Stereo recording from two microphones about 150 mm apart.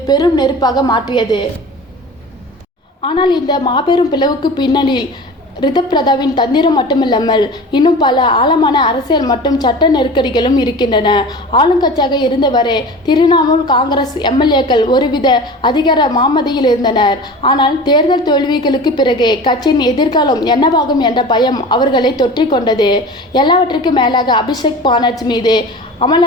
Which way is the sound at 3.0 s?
30° left (ahead or behind).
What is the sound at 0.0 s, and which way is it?
A woman's voice, 25° left (ahead or behind).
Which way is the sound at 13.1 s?
30° left (ahead or behind).